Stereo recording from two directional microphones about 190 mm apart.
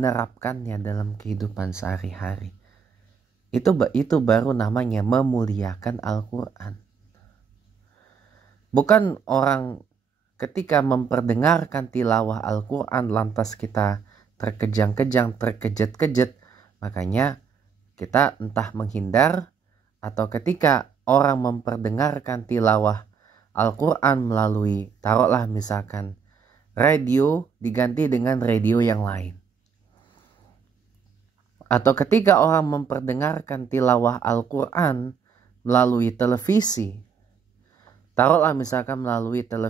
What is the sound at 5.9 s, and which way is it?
Speech, 5° left (ahead or behind).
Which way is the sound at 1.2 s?
Centre (ahead or behind).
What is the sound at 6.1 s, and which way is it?
Speech, 20° left (ahead or behind).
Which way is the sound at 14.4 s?
10° left (ahead or behind).